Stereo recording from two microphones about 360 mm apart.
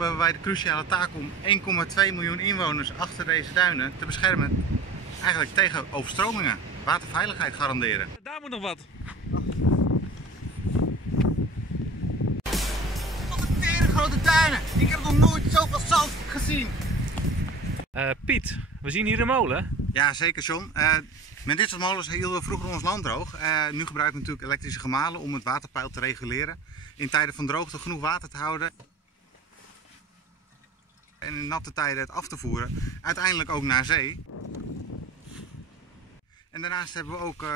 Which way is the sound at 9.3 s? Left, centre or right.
Left.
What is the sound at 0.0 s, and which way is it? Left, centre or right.
Speech, centre.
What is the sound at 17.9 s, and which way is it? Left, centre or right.
Speech, centre.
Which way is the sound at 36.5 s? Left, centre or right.
Centre.